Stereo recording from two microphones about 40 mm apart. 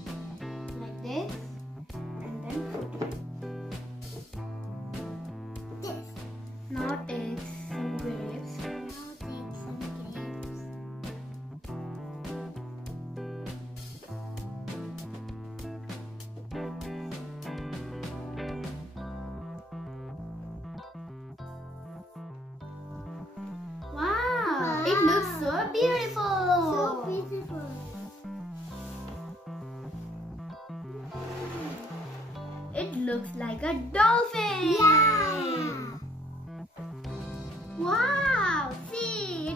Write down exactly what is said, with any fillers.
like this, and then put it. This. Now take some grapes. Now take some grapes. Wow, wow. It looks so beautiful. So beautiful. It looks like a dolphin. Yeah. Wow. See.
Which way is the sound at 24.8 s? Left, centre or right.
Centre.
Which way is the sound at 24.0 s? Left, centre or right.
Centre.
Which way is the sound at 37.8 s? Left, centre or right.
Centre.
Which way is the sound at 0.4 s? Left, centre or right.
Centre.